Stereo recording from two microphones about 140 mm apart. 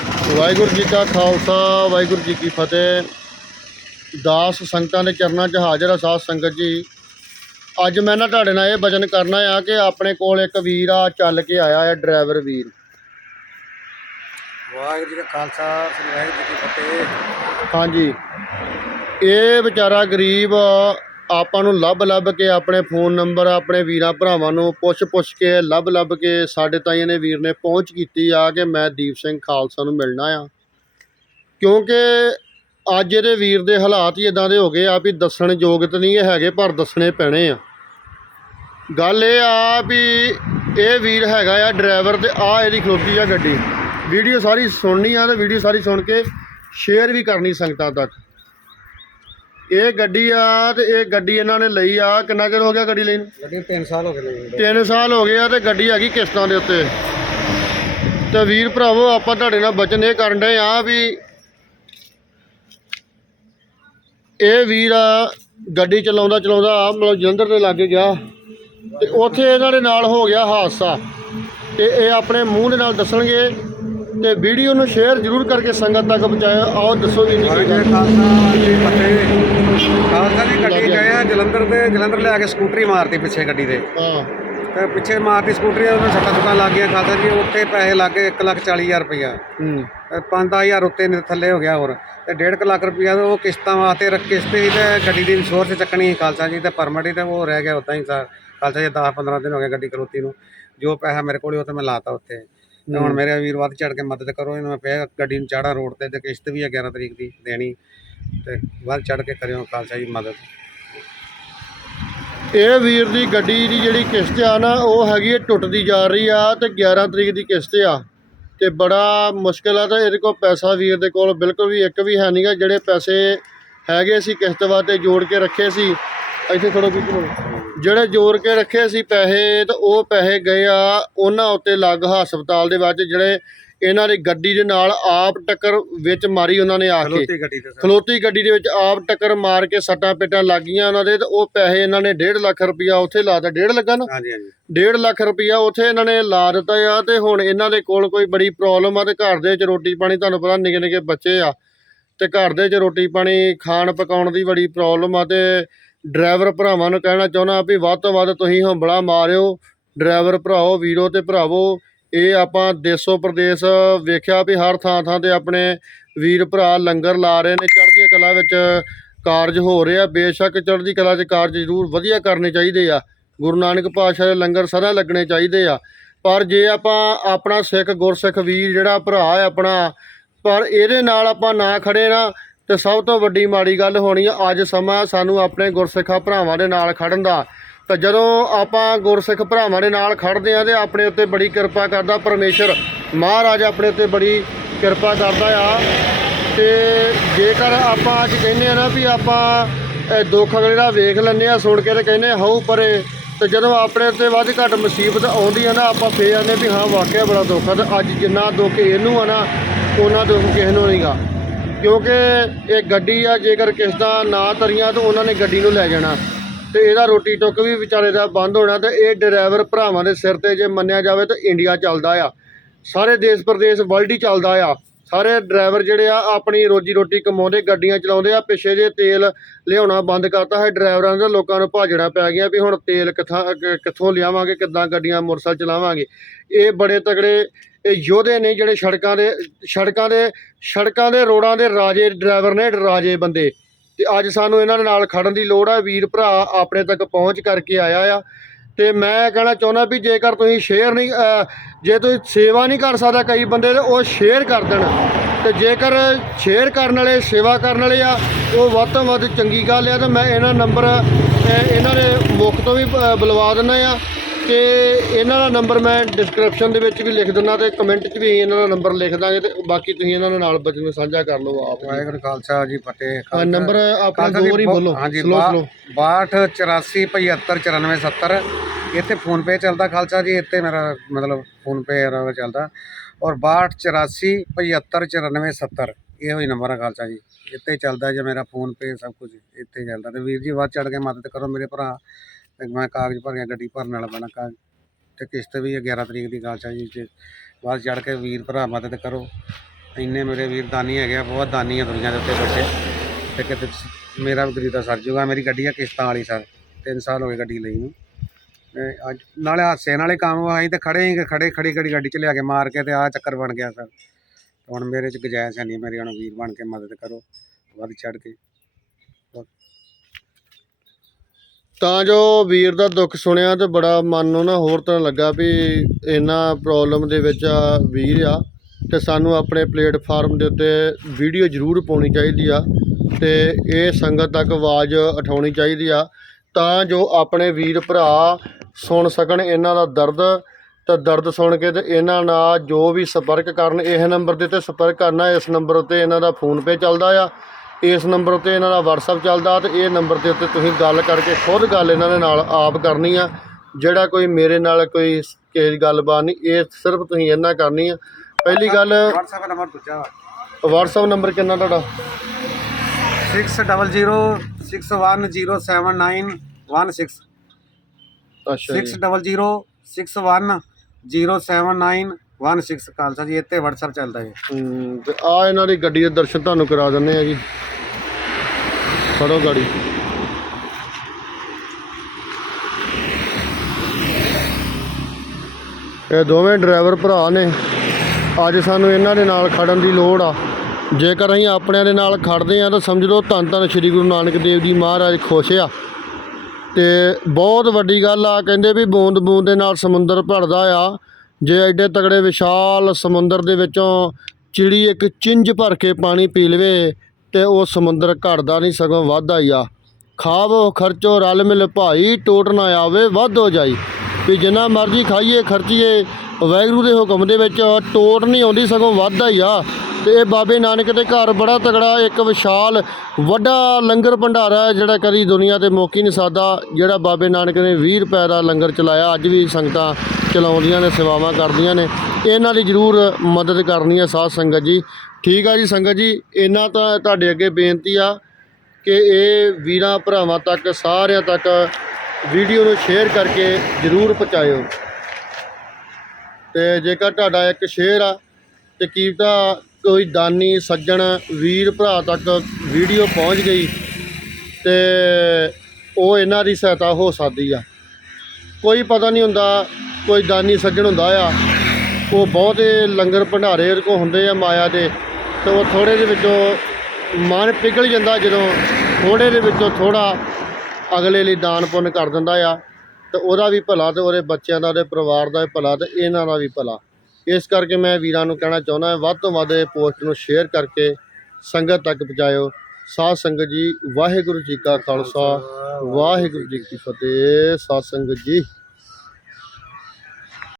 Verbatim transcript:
ਵਾਹਿਗੁਰੂ ਜੀ ਕਾ ਖਾਲਸਾ ਵਾਹਿਗੁਰੂ ਜੀ ਕੀ ਫਤਿਹ। ਦਾਸ ਸੰਗਤਾਂ ਦੇ ਚਰਨਾਂ 'ਚ ਹਾਜ਼ਰ ਆ ਸਾਧ ਸੰਗਤ ਜੀ। ਅੱਜ ਮੈਂ ਨਾ ਤੁਹਾਡੇ ਨਾਲ ਇਹ ਬਚਨ ਕਰਨਾ ਆ ਕਿ ਆਪਣੇ ਕੋਲ ਇੱਕ ਵੀਰ ਆ ਚੱਲ ਕੇ ਆਇਆ ਹੈ, ਡਰਾਈਵਰ ਵੀਰ। ਵਾਹਿਗੁਰੂ ਜੀ ਕਾ ਖਾਲਸਾ ਵਾਹਿਗੁਰੂ ਜੀ ਕੀ ਫਤਿਹ। ਹਾਂਜੀ, ਇਹ ਵਿਚਾਰਾ ਗਰੀਬ ਆਪਾਂ ਨੂੰ ਲੱਭ ਲੱਭ ਕੇ ਆਪਣੇ ਫ਼ੋਨ ਨੰਬਰ ਆਪਣੇ ਵੀਰਾਂ ਭਰਾਵਾਂ ਨੂੰ ਪੁੱਛ ਪੁੱਛ ਕੇ ਲੱਭ ਲੱਭ ਕੇ ਸਾਡੇ ਤਾਈਂ ਨੇ ਵੀਰ ਨੇ ਪਹੁੰਚ ਕੀਤੀ ਆ ਕਿ ਮੈਂ ਦੀਪ ਸਿੰਘ ਖਾਲਸਾ ਨੂੰ ਮਿਲਣਾ ਆ, ਕਿਉਂਕਿ ਅੱਜ ਇਹਦੇ ਵੀਰ ਦੇ ਹਾਲਾਤ ਹੀ ਇੱਦਾਂ ਦੇ ਹੋ ਗਏ ਆ ਵੀ ਦੱਸਣ ਯੋਗ ਤਾਂ ਨਹੀਂ ਹੈਗੇ, ਪਰ ਦੱਸਣੇ ਪੈਣੇ ਆ। ਗੱਲ ਇਹ ਆ ਵੀ ਇਹ ਵੀਰ ਹੈਗਾ ਆ ਡਰਾਈਵਰ, ਅਤੇ ਆ ਇਹਦੀ ਖਲੋਤੀ ਆ ਗੱਡੀ। ਵੀਡੀਓ ਸਾਰੀ ਸੁਣਨੀ ਆ ਅਤੇ ਵੀਡੀਓ ਸਾਰੀ ਸੁਣ ਕੇ ਸ਼ੇਅਰ ਵੀ ਕਰਨੀ ਸੰਗਤਾਂ ਤੱਕ। ਇਹ ਗੱਡੀ ਆ ਤੇ ਇਹ ਗੱਡੀ ਇਹਨਾਂ ਨੇ ਲਈ ਆ, ਕਿੰਨਾ ਚਿਰ ਹੋ ਗਿਆ ਗੱਡੀ ਲਈ ਨੂੰ? ਗੱਡੀ ਤਿੰਨ ਸਾਲ ਹੋ ਗਏ ਤਿੰਨ ਸਾਲ ਹੋ ਗਏ ਆ, ਤੇ ਗੱਡੀ ਹੈਗੀ ਕਿਸ਼ਤਾਂ ਦੇ ਉੱਤੇ। ਤੇ ਵੀਰ ਭਰਾਵੋ, ਆਪਾਂ ਤੁਹਾਡੇ ਨਾਲ ਬਚਨ ਇਹ ਕਰਨ ਡਏ ਆ ਵੀ ਇਹ ਵੀਰ ਆ ਗੱਡੀ ਚਲਾਉਂਦਾ ਚਲਾਉਂਦਾ ਮਤਲਬ ਜਲੰਧਰ ਦੇ ਲਾਗੇ ਗਿਆ, ਤੇ ਉੱਥੇ ਇਹਨਾਂ ਦੇ ਨਾਲ ਹੋ ਗਿਆ ਹਾਦਸਾ, ਤੇ ਇਹ ਆਪਣੇ ਮੂੰਹ ਦੇ ਨਾਲ ਦੱਸਣਗੇ। ਤੇ ਵੀਡੀਓ ਨੂੰ ਸ਼ੇਅਰ ਜ਼ਰੂਰ ਕਰਕੇ ਸੰਗਤ ਤੱਕ ਪਹੁੰਚਾਇਆ। ਆਓ ਦੱਸੋ ਵੀ ਖਾਲਸਾ ਜੀ। ਗੱਡੀ ਗਏ ਆ ਜਲੰਧਰ ਦੇ, ਜਲੰਧਰ ਲਿਆ ਕੇ ਸਕੂਟਰੀ ਮਾਰਤੀ ਪਿੱਛੇ ਗੱਡੀ ਦੇ। ਹਾਂ, ਤੇ ਪਿੱਛੇ ਮਾਰਤੀ ਸਕੂਟਰੀ, ਉਹਨੂੰ ਸੱਟਾਂ ਸੁੱਟਾਂ ਲੱਗ ਗਈਆਂ ਖਾਲਸਾ ਜੀ। ਉੱਥੇ ਪੈਸੇ ਲੱਗ ਗਏ ਇੱਕ ਲੱਖ ਚਾਲੀ ਹਜ਼ਾਰ ਰੁਪਈਆ। ਪੰਜ ਦਸ ਹਜ਼ਾਰ ਉੱਤੇ ਥੱਲੇ ਹੋ ਗਿਆ ਹੋਰ, ਤੇ ਡੇਢ ਕੁ ਲੱਖ ਰੁਪਈਆ ਉਹ ਕਿਸ਼ਤਾਂ ਵਾਸਤੇ ਰੱਖ ਕਿਸ਼ਤ ਸੀ, ਤੇ ਗੱਡੀ ਦੀ ਇੰਸ਼ੋਰੈਂਸ ਚੱਕਣੀ ਖਾਲਸਾ ਜੀ, ਤੇ ਪਰਮਿਟ ਹੀ ਤੇ ਉਹ ਰਹਿ ਗਿਆ ਉੱਦਾਂ ਹੀ ਸਰ ਖਾਲਸਾ ਜੀ। ਦਸ ਪੰਦਰਾਂ ਦਿਨ ਹੋ ਗਏ ਗੱਡੀ ਖਲੋਤੀ ਨੂੰ। ਜੋ ਪੈਸਾ ਮੇਰੇ ਕੋਲ ਉਹ ਤਾਂ ਮੈਂ ਲਾਤਾ ਉੱਥੇ। ਤੇ ਹੁਣ ਮੇਰੇ ਵੀਰ ਵੱਧ ਚੜ੍ਹ ਕੇ ਮਦਦ ਕਰੋ, ਇਹਨੂੰ ਮੈਂ ਪਿਆ ਗੱਡੀ ਨੂੰ ਚਾੜਾ ਰੋਡ 'ਤੇ, ਤੇ ਕਿਸ਼ਤ ਵੀ ਹੈ ਗਿਆਰਾਂ ਤਰੀਕ ਦੀ ਦੇਣੀ, ਤੇ ਵੱਧ ਚੜ੍ਹ ਕੇ ਕਰਿਓ ਖਾਲਸਾ ਜੀ ਮਦਦ। ਇਹ ਵੀਰ ਦੀ ਗੱਡੀ ਦੀ ਜਿਹੜੀ ਕਿਸ਼ਤ ਆ ਨਾ ਉਹ ਹੈਗੀ ਟੁੱਟਦੀ ਜਾ ਰਹੀ ਆ, ਤੇ ਗਿਆਰਾਂ ਤਰੀਕ ਦੀ ਕਿਸ਼ਤ ਆ, ਤੇ ਬੜਾ ਮੁਸ਼ਕਿਲ ਆ। ਤਾਂ ਇਹਦੇ ਕੋਲ ਪੈਸਾ ਵੀਰ ਦੇ ਕੋਲ ਬਿਲਕੁਲ ਵੀ ਇੱਕ ਵੀ ਹੈ ਨਹੀਂ ਗਾ। ਜਿਹੜੇ ਪੈਸੇ ਹੈਗੇ ਸੀ ਕਿਸ਼ਤ ਵਾਸਤੇ ਜੋੜ ਕੇ ਰੱਖੇ ਸੀ, ਇੱਥੇ ਥੋੜ੍ਹਾ ਵੀ ਜਿਹੜੇ ਜੋੜ ਕੇ ਰੱਖੇ ਸੀ ਪੈਸੇ, ਤਾਂ ਉਹ ਪੈਸੇ ਗਏ ਆ ਉਹਨਾਂ ਉੱਤੇ ਲੱਗ ਹਸਪਤਾਲ ਦੇ ਵਿੱਚ, ਜਿਹੜੇ ਇਹਨਾਂ ਦੀ ਗੱਡੀ ਦੇ ਨਾਲ ਆਪ ਟੱਕਰ ਵਿੱਚ ਮਾਰੀ ਉਹਨਾਂ ਨੇ ਆ ਕੇ, ਖਲੋਤੀ ਗੱਡੀ ਦੇ ਵਿੱਚ ਆਪ ਟੱਕਰ ਮਾਰ ਕੇ ਸੱਟਾਂ ਪੇਟਾਂ ਲੱਗ ਗਈਆਂ ਉਹਨਾਂ ਦੇ। ਤੇ ਉਹ ਪੈਸੇ ਇਹਨਾਂ ਨੇ ਡੇਢ ਲੱਖ ਰੁਪਈਆ ਉੱਥੇ ਲਾ ਦਿੱਤਾ। ਡੇਢ ਲੱਗਾ ਨਾ? ਹਾਂਜੀ ਹਾਂਜੀ, ਡੇਢ ਲੱਖ ਰੁਪਈਆ ਉੱਥੇ ਇਹਨਾਂ ਨੇ ਲਾ ਦਿੱਤਾ ਆ। ਤੇ ਹੁਣ ਇਹਨਾਂ ਦੇ ਕੋਲ ਕੋਈ ਬੜੀ ਪ੍ਰੋਬਲਮ ਆ, ਤੇ ਘਰ ਦੇ ਵਿੱਚ ਰੋਟੀ ਪਾਣੀ, ਤੁਹਾਨੂੰ ਪਤਾ ਨਿੱਕੇ ਨਿੱਕੇ ਬੱਚੇ ਆ, ਤੇ ਘਰ ਦੇ ਵਿੱਚ ਰੋਟੀ ਪਾਣੀ ਖਾਣ ਪਕਾਉਣ ਦੀ ਬੜੀ ਪ੍ਰੋਬਲਮ ਆ। ਤੇ ਡਰਾਈਵਰ ਭਰਾਵਾਂ ਨੂੰ ਕਹਿਣਾ ਚਾਹੁੰਦਾ ਵੀ ਵੱਧ ਤੋਂ ਵੱਧ ਤੁਸੀਂ ਹੰਬਲਾ ਮਾਰਿਓ ਡਰਾਈਵਰ ਭਰਾਓ, ਵੀਰੋ ਤੇ ਭਰਾਵੋ। ਇਹ ਆਪਾਂ ਦੇਸੋ ਪ੍ਰਦੇਸ਼ ਵੇਖਿਆ ਵੀ ਹਰ ਥਾਂ ਥਾਂ 'ਤੇ ਆਪਣੇ ਵੀਰ ਭਰਾ ਲੰਗਰ ਲਾ ਰਹੇ ਨੇ, ਚੜ੍ਹਦੀ ਕਲਾ ਵਿੱਚ ਕਾਰਜ ਹੋ ਰਿਹਾ। ਬੇਸ਼ੱਕ ਚੜ੍ਹਦੀ ਕਲਾ 'ਚ ਕਾਰਜ ਜ਼ਰੂਰ ਵਧੀਆ ਕਰਨੇ ਚਾਹੀਦੇ ਆ, ਗੁਰੂ ਨਾਨਕ ਪਾਤਸ਼ਾਹ ਦੇ ਲੰਗਰ ਸਦਾ ਲੱਗਣੇ ਚਾਹੀਦੇ ਆ। ਪਰ ਜੇ ਆਪਾਂ ਆਪਣਾ ਸਿੱਖ ਗੁਰਸਿੱਖ ਵੀਰ ਜਿਹੜਾ ਭਰਾ ਹੈ ਆਪਣਾ, ਪਰ ਇਹਦੇ ਨਾਲ ਆਪਾਂ ਨਾ ਖੜੇ ਨਾ, ਤੇ ਸਭ ਤੋਂ ਵੱਡੀ ਮਾੜੀ ਗੱਲ ਹੋਣੀ ਆ। ਅੱਜ ਸਮਾਂ ਸਾਨੂੰ ਆਪਣੇ ਗੁਰਸਿੱਖਾਂ ਭਰਾਵਾਂ ਦੇ ਨਾਲ ਖੜਨ ਦਾ, ਤਾਂ ਜਦੋਂ ਆਪਾਂ ਗੁਰਸਿੱਖ ਭਰਾਵਾਂ ਦੇ ਨਾਲ ਖੜ੍ਹਦੇ ਹਾਂ, ਤੇ ਆਪਣੇ ਉੱਤੇ ਬੜੀ ਕਿਰਪਾ ਕਰਦਾ ਪਰਮੇਸ਼ਰ ਮਹਾਰਾਜ, ਆਪਣੇ ਉੱਤੇ ਬੜੀ ਕਿਰਪਾ ਕਰਦਾ ਆ। ਤੇ ਜੇਕਰ ਆਪਾਂ ਅੱਜ ਕਹਿੰਦੇ ਆ ਨਾ ਵੀ ਆਪਾਂ ਦੁੱਖ ਅਗਲੇ ਦਾ ਵੇਖ ਲੈਂਦੇ ਹਾਂ ਸੁਣ ਕੇ, ਤੇ ਕਹਿੰਦੇ ਹਊ ਪਰੇ, ਤੇ ਜਦੋਂ ਆਪਣੇ ਉੱਤੇ ਵੱਧ ਘੱਟ ਮੁਸੀਬਤ ਆਉਂਦੀ ਆ ਨਾ, ਆਪਾਂ ਫੇਰ ਆਉਂਦੇ ਵੀ ਹਾਂ ਵਾਕਿਆ ਬੜਾ ਦੁੱਖ ਆ। ਤੇ ਅੱਜ ਜਿੰਨਾ ਦੁੱਖ ਇਹਨੂੰ ਆ ਨਾ, ਉਹਨਾਂ ਦੁੱਖ ਕਿਸੇ ਨੂੰ ਨਹੀਂ ਗਾ, ਕਿਉਂਕਿ ਇਹ ਗੱਡੀ ਆ ਜੇਕਰ ਕਿਸ਼ਤਾਂ ਨਾ ਤਰੀਆਂ ਤਾਂ ਉਹਨਾਂ ਨੇ ਗੱਡੀ ਨੂੰ ਲੈ ਜਾਣਾ, ਤੇ ਇਹਦਾ ਰੋਟੀ ਟੁੱਕ ਵੀ ਵਿਚਾਰੇ ਦਾ ਬੰਦ ਹੋਣਾ। ਤੇ ਇਹ ਡਰਾਈਵਰ ਭਰਾਵਾਂ ਦੇ ਸਿਰ 'ਤੇ ਜੇ ਮੰਨਿਆ ਜਾਵੇ ਤਾਂ ਇੰਡੀਆ ਚੱਲਦਾ ਆ, ਸਾਰੇ ਦੇਸ਼ ਪ੍ਰਦੇਸ਼ ਵਰਲਡ ਹੀ ਚੱਲਦਾ ਆ। ਸਾਰੇ ਡਰਾਈਵਰ ਜਿਹੜੇ ਆ ਆਪਣੀ ਰੋਜੀ ਰੋਟੀ ਕਮਾਉਂਦੇ, ਗੱਡੀਆਂ ਚਲਾਉਂਦੇ ਆ। ਪਿੱਛੇ ਜੇ ਤੇਲ ਲਿਆਉਣਾ ਬੰਦ ਕਰਤਾ ਹੈ ਡਰਾਈਵਰਾਂ ਦਾ, ਲੋਕਾਂ ਨੂੰ ਭਾਜਣਾ ਪੈ ਗਿਆ ਵੀ ਹੁਣ ਤੇਲ ਕਿੱਥਾਂ ਕਿੱਥੋਂ ਲਿਆਵਾਂਗੇ, ਕਿੱਦਾਂ ਗੱਡੀਆਂ ਮੋਟਰਸਾਈਕਲ ਚਲਾਵਾਂਗੇ। ਇਹ ਬੜੇ ਤਗੜੇ ਇਹ ਯੋਧੇ ਨੇ ਜਿਹੜੇ ਸੜਕਾਂ ਦੇ ਸੜਕਾਂ ਦੇ ਸੜਕਾਂ ਦੇ ਰੋਡਾਂ ਦੇ ਰਾਜੇ ਡਰਾਈਵਰ ਨੇ, ਰਾਜੇ ਬੰਦੇ। ਤੇ ਅੱਜ ਸਾਨੂੰ ਇਹਨਾਂ ਦੇ ਨਾਲ ਖੜਨ ਦੀ ਲੋੜ ਆ। ਵੀਰ ਭਰਾ ਆਪਣੇ ਤੱਕ ਪਹੁੰਚ ਕਰਕੇ ਆਇਆ ਆ। ਤੇ ਮੈਂ ਕਹਿਣਾ ਚਾਹੁੰਦਾ ਵੀ ਜੇਕਰ ਤੁਸੀਂ ਸ਼ੇਅਰ ਨਹੀਂ ਜੇ ਤੁਸੀਂ ਸੇਵਾ ਨਹੀਂ ਕਰ ਸਕਦਾ ਕਈ ਬੰਦੇ ਤੇ ਉਹ ਸ਼ੇਅਰ ਕਰ ਦੇਣ ਤੇ ਜੇਕਰ ਸ਼ੇਅਰ ਕਰਨ ਵਾਲੇ ਸੇਵਾ ਕਰਨ ਵਾਲੇ ਆ ਉਹ ਵੱਧ ਤੋਂ ਵੱਧ ਚੰਗੀ ਗੱਲ ਆ। ਤੇ ਮੈਂ ਇਹਨਾਂ ਨੰਬਰ ਇਹਨਾਂ ਦੇ ਮੁੱਖ ਤੋਂ ਵੀ ਬੁਲਵਾ ਦਿੰਦਾ ਆ ਤੇ ਇਹਨਾਂ ਦਾ ਨੰਬਰ ਮੈਂ ਡਿਸਕ੍ਰਿਪਸ਼ਨ ਦੇ ਵਿੱਚ ਵੀ ਲਿਖ ਦਿੰਦਾ ਤੇ ਕਮੈਂਟ 'ਚ ਵੀ ਇਹਨਾਂ ਦਾ ਨੰਬਰ ਲਿਖ ਦਾਂਗੇ ਤੇ ਬਾਕੀ ਤੁਸੀਂ ਇਹਨਾਂ ਦੇ ਨਾਲ ਬੱਚੇ ਨੂੰ ਸਾਂਝਾ ਕਰ ਲਓ ਆਪ। ਵਾਹਿਗੁਰੂ ਖਾਲਸਾ ਜੀ ਫਤਿਹ। ਨੰਬਰ ਆਪਣਾ ਦੋ ਵਾਰੀ ਬੋਲੋ। ਹਾਂਜੀ ਬਾਹਠ ਚੁਰਾਸੀ ਪਝੱਤਰ ਚੁਰਾਨਵੇਂ ਸੱਤਰ ਇੱਥੇ ਫੋਨਪੇ ਚੱਲਦਾ ਖਾਲਸਾ ਜੀ। ਇੱਥੇ ਮੇਰਾ ਮਤਲਬ ਫੋਨਪੇ ਚੱਲਦਾ ਔਰ ਬਾਹਠ ਚੁਰਾਸੀ ਪਝੱਤਰ ਚੁਰਾਨਵੇਂ ਸੱਤਰ ਇਹੋ ਹੀ ਨੰਬਰ ਹੈ ਖਾਲਸਾ ਜੀ। ਇੱਥੇ ਚੱਲਦਾ ਜੇ ਮੇਰਾ ਫੋਨਪੇ ਸਭ ਕੁਝ ਇੱਥੇ ਚੱਲਦਾ। ਤੇ ਵੀਰ ਜੀ ਵੱਧ ਚੜ੍ਹ ਕੇ ਮਦਦ ਕਰੋ ਮੇਰੇ ਭਰਾ। ਤੇ ਮੈਂ ਕਾਗਜ਼ ਭਰੀਆਂ ਗੱਡੀ ਭਰਨ ਵਾਲਾ ਬਣਾ ਕਾਗਜ਼ ਤੇ ਕਿਸ਼ਤ ਵੀ ਗਿਆਰਾਂ ਤਰੀਕ ਦੀ ਖਾਲਸਾ ਜੀ। ਤੇ ਵੱਧ ਚੜ੍ਹ ਕੇ ਵੀਰ ਭਰਾ ਮਦਦ ਕਰੋ। ਇੰਨੇ ਮੇਰੇ ਵੀਰ ਦਾਨੀ ਹੈਗੇ ਆ, ਬਹੁਤ ਦਾਨੀ ਆ ਦੁਨੀਆ ਦੇ ਉੱਤੇ ਬੈਠੇ ਤੇ ਕਿਤੇ ਮੇਰਾ ਵੀ ਗਰੀਬ ਦਾ ਸਰ ਜੂਗਾ। ਮੇਰੀ ਗੱਡੀ ਆ ਕਿਸ਼ਤਾਂ ਵਾਲੀ ਸਰ, ਤਿੰਨ ਸਾਲ ਹੋ ਗਏ ਗੱਡੀ ਲਈ ਨੂੰ। ਅੱਜ ਨਾਲੇ ਹਾਸੇ ਨਾਲੇ ਕੰਮ ਅਸੀਂ ਤਾਂ ਖੜੇ ਹੀ ਖੜੇ ਖੜੀ ਖੜੀ ਗੱਡੀ 'ਚ ਲਿਆ ਕੇ ਮਾਰ ਕੇ ਤੇ ਆਹ ਚੱਕਰ ਬਣ ਗਿਆ ਸਰ। ਹੁਣ ਮੇਰੇ 'ਚ ਗੁੰਜਾਇਸ਼ ਹੈ ਨਹੀਂ, ਮੇਰੇ ਹੁਣ ਵੀਰ ਬਣ ਕੇ ਮਦਦ ਕਰੋ ਵੱਧ ਚੜ੍ਹ ਕੇ। ਤਾਂ ਜੋ ਵੀਰ ਦਾ ਦੁੱਖ ਸੁਣਿਆ ਤੇ ਬੜਾ ਮਨ ਨੂੰ ਨਾ ਹੋਰ ਤਰ੍ਹਾਂ ਲੱਗਾ ਵੀ ਇਹਨਾਂ ਪ੍ਰੋਬਲਮ ਦੇ ਵਿੱਚ ਵੀਰ ਆ ਤੇ ਸਾਨੂੰ ਆਪਣੇ ਪਲੇਟਫਾਰਮ ਦੇ ਉੱਤੇ ਵੀਡੀਓ ਜ਼ਰੂਰ ਪਾਉਣੀ ਚਾਹੀਦੀ ਆ ਤੇ ਇਹ ਸੰਗਤ ਤੱਕ ਆਵਾਜ਼ ਉਠਾਉਣੀ ਚਾਹੀਦੀ ਆ ਤਾਂ ਜੋ ਆਪਣੇ ਵੀਰ ਭਰਾ ਸੁਣ ਸਕਣ ਇਹਨਾਂ ਦਾ ਦਰਦ ਤੇ ਦਰਦ ਸੁਣ ਕੇ ਤੇ ਇਹਨਾਂ ਨਾਲ ਜੋ ਵੀ ਸੰਪਰਕ ਕਰਨ ਇਹ ਨੰਬਰ ਦੇ ਉੱਤੇ ਸੰਪਰਕ ਕਰਨਾ। ਇਸ ਨੰਬਰ ਉੱਤੇ ਇਹਨਾਂ ਦਾ ਫੋਨਪੇ ਚੱਲਦਾ ਆ, ਇਸ ਨੰਬਰ ਉੱਤੇ ਇਹਨਾਂ ਦਾ ਵਟਸਐਪ ਚੱਲਦਾ ਤੇ ਇਹ ਨੰਬਰ ਦੇ ਉੱਤੇ ਤੁਸੀਂ ਗੱਲ ਕਰਕੇ ਖੁਦ ਗੱਲ ਇਹਨਾਂ ਦੇ ਨਾਲ ਆਪ ਕਰਨੀ ਆ। ਜਿਹੜਾ ਕੋਈ ਮੇਰੇ ਨਾਲ ਕੋਈ ਕਿਸੇ ਗੱਲਬਾਤ ਨਹੀਂ, ਇਹ ਸਿਰਫ ਤੁਸੀਂ ਇਹਨਾਂ ਕਰਨੀ ਆ। ਪਹਿਲੀ ਗੱਲ ਵਟਸਐਪ ਨੰਬਰ ਪੁੱਛਿਆ ਵਟਸਐਪ ਨੰਬਰ ਕਿੰਨਾ ਤੁਹਾਡਾ? Six double zero six one zero seven nine one six. ਅੱਛਾ six double zero six one zero seven nine one six Khalsa ਜੀ। ਇੱਥੇ ਵਟਸਐਪ ਚੱਲਦਾ ਹੈ। ਤੇ ਆ ਇਹਨਾਂ ਦੀ ਗੱਡੀ ਦੇ ਦਰਸ਼ਨ ਤੁਹਾਨੂੰ ਕਰਾ ਦਿੰਦੇ ਆ ਜੀ। ਫੜੋ ਗਾੜੀ। ਇਹ ਦੋਵੇਂ ਡਰਾਈਵਰ ਭਰਾ ਨੇ। ਅੱਜ ਸਾਨੂੰ ਇਹਨਾਂ ਦੇ ਨਾਲ ਖੜਨ ਦੀ ਲੋੜ ਆ। ਜੇਕਰ ਅਸੀਂ ਆਪਣਿਆਂ ਦੇ ਨਾਲ ਖੜਦੇ ਹਾਂ ਤਾਂ ਸਮਝ ਲਓ ਧੰਨ ਧੰਨ ਸ਼੍ਰੀ ਗੁਰੂ ਨਾਨਕ ਦੇਵ ਜੀ ਮਹਾਰਾਜ ਖੁਸ਼ ਆ ਤੇ ਬਹੁਤ ਵੱਡੀ ਗੱਲ ਆ। ਕਹਿੰਦੇ ਵੀ ਬੂੰਦ ਬੂੰਦ ਦੇ ਨਾਲ ਸਮੁੰਦਰ ਭਰਦਾ ਆ। ਜੇ ਐਡੇ ਤਗੜੇ ਵਿਸ਼ਾਲ ਸਮੁੰਦਰ ਦੇ ਵਿੱਚੋਂ ਚਿੜੀ ਇੱਕ ਚਿੰਝ ਭਰ ਕੇ ਪਾਣੀ ਪੀ ਲਵੇ ਤੇ ਉਹ ਸਮੁੰਦਰ ਘਟਦਾ ਨਹੀਂ ਸਗੋਂ ਵੱਧਦਾ ਹੀ ਆ। ਖਾਵੋ ਖਰਚੋ ਰਲ ਮਿਲ ਭਾਈ ਟੋਟ ਨਾ ਆਵੇ ਵੱਧ ਹੋ ਜਾਈ। ਵੀ ਜਿੰਨਾ ਮਰਜ਼ੀ ਖਾਈਏ ਖਰਚੀਏ ਵਾਹਿਗੁਰੂ ਦੇ ਹੁਕਮ ਦੇ ਵਿੱਚ ਟੋਟ ਨਹੀਂ ਆਉਂਦੀ ਸਗੋਂ ਵੱਧਦਾ ਹੀ ਆ। ਤੇ ਇਹ ਬਾਬੇ ਨਾਨਕ ਦੇ ਘਰ ਬੜਾ ਤਗੜਾ ਇੱਕ ਵਿਸ਼ਾਲ ਵੱਡਾ ਲੰਗਰ ਭੰਡਾਰਾ ਜਿਹੜਾ ਕਦੀ ਦੁਨੀਆ 'ਤੇ ਮੁੱਕ ਹੀ ਨਹੀਂ ਸਕਦਾ। ਜਿਹੜਾ ਬਾਬੇ ਨਾਨਕ ਨੇ ਵੀਹ ਰੁਪਏ ਦਾ ਲੰਗਰ ਚਲਾਇਆ ਅੱਜ ਵੀ ਸੰਗਤਾਂ ਚਲਾਉਂਦੀਆਂ ਨੇ, ਸੇਵਾਵਾਂ ਕਰਦੀਆਂ ਨੇ। ਇਹਨਾਂ ਦੀ ਜ਼ਰੂਰ ਮਦਦ ਕਰਨੀ ਹੈ ਸਾਧ ਸੰਗਤ ਜੀ। ਠੀਕ ਆ ਜੀ ਸੰਗਤ ਜੀ, ਇਹਨਾਂ ਤਾਂ ਤੁਹਾਡੇ ਅੱਗੇ ਬੇਨਤੀ ਆ ਕਿ ਇਹ ਵੀਰਾਂ ਭਰਾਵਾਂ ਤੱਕ ਸਾਰਿਆਂ ਤੱਕ ਵੀਡੀਓ ਨੂੰ ਸ਼ੇਅਰ ਕਰਕੇ ਜ਼ਰੂਰ ਪਹੁੰਚਾਇਓ। ਤੇ ਜੇਕਰ ਤੁਹਾਡਾ ਇੱਕ ਸ਼ੇਅਰ ਆ ਤੇ ਕੀਮਤਾਂ ਕੋਈ ਦਾਨੀ ਸੱਜਣ ਵੀਰ ਭਰਾ ਤੱਕ ਵੀਡੀਓ ਪਹੁੰਚ ਗਈ ਤੇ ਉਹ ਇਹਨਾਂ ਦੀ ਸਹਾਇਤਾ ਹੋ ਸਕਦੀ ਆ। ਕੋਈ ਪਤਾ ਨਹੀਂ ਹੁੰਦਾ, ਕੋਈ ਦਾਨੀ ਸੱਜਣ ਹੁੰਦਾ ਆ ਉਹ ਬਹੁਤੇ ਲੰਗਰ ਭੰਡਾਰੇ ਉਹਦੇ ਕੋਲ ਹੁੰਦੇ ਆ ਮਾਇਆ ਦੇ ਤੇ ਉਹ ਥੋੜ੍ਹੇ ਦੇ ਵਿੱਚੋਂ ਮਨ ਪਿਘਲ ਜਾਂਦਾ ਜਦੋਂ ਥੋੜ੍ਹੇ ਦੇ ਵਿੱਚੋਂ ਥੋੜ੍ਹਾ ਅਗਲੇ ਲਈ ਦਾਨ ਪੁੰਨ ਕਰ ਦਿੰਦਾ ਆ ਤੇ ਉਹਦਾ ਵੀ ਭਲਾ ਤੇ ਉਹਦੇ ਬੱਚਿਆਂ ਦਾ, ਉਹਦੇ ਪਰਿਵਾਰ ਦਾ ਵੀ ਭਲਾ ਤੇ ਇਹਨਾਂ ਦਾ ਵੀ ਭਲਾ। ਇਸ ਕਰਕੇ ਮੈਂ ਵੀਰਾਂ ਨੂੰ ਕਹਿਣਾ ਚਾਹੁੰਦਾ ਵੱਧ ਤੋਂ ਵੱਧ ਇਹ ਪੋਸਟ ਨੂੰ ਸ਼ੇਅਰ ਕਰਕੇ ਸੰਗਤ ਤੱਕ ਪਹੁੰਚਾਇਓ। ਸਾਧ ਸੰਗਤ ਜੀ, ਵਾਹਿਗੁਰੂ ਜੀ ਕਾ ਖਾਲਸਾ ਵਾਹਿਗੁਰੂ ਜੀ ਕੀ ਫਤਿਹ। ਸਾਧ ਸੰਗਤ ਜੀ।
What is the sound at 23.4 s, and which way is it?
Speech, 5° left (ahead or behind).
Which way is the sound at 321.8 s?
5° right (ahead or behind).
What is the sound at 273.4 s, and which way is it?
Speech, 75° right (ahead or behind).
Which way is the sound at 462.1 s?
10° left (ahead or behind).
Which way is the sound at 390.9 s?
40° left (ahead or behind).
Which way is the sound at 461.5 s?
85° left.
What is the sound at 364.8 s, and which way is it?
Speech, 25° left (ahead or behind).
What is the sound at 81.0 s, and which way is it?
Speech, 5° left (ahead or behind).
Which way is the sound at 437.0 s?
15° left (ahead or behind).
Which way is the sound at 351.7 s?
Centre (ahead or behind).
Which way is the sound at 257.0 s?
15° right (ahead or behind).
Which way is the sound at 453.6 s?
65° left (ahead or behind).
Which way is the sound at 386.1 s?
15° left (ahead or behind).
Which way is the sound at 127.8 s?
10° right (ahead or behind).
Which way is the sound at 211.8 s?
15° right (ahead or behind).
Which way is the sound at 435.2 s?
70° left (ahead or behind).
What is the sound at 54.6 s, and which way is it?
Speech, 15° left (ahead or behind).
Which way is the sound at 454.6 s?
5° left (ahead or behind).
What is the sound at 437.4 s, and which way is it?
Speech, centre (ahead or behind).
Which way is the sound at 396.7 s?
30° left (ahead or behind).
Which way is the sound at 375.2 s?
20° right (ahead or behind).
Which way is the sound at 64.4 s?
10° right (ahead or behind).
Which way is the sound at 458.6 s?
10° left (ahead or behind).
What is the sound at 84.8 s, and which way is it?
Speech, centre (ahead or behind).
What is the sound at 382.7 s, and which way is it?
Vehicle, 65° left (ahead or behind).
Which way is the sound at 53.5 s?
40° left (ahead or behind).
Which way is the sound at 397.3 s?
35° left (ahead or behind).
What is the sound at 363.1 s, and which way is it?
Vehicle, 90° right.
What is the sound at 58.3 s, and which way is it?
Speech, centre (ahead or behind).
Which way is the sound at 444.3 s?
5° left (ahead or behind).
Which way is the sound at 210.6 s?
15° right (ahead or behind).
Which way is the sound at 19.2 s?
10° left (ahead or behind).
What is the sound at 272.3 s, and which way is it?
A man's voice, 5° left (ahead or behind).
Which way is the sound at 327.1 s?
Centre (ahead or behind).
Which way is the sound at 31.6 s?
Centre (ahead or behind).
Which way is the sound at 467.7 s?
5° left (ahead or behind).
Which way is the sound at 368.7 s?
30° left (ahead or behind).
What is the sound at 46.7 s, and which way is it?
Speech, 20° left (ahead or behind).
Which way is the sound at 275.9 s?
5° left (ahead or behind).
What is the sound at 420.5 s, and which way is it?
Speech, 35° left (ahead or behind).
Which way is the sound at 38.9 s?
5° left (ahead or behind).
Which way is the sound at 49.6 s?
20° left (ahead or behind).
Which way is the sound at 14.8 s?
5° right (ahead or behind).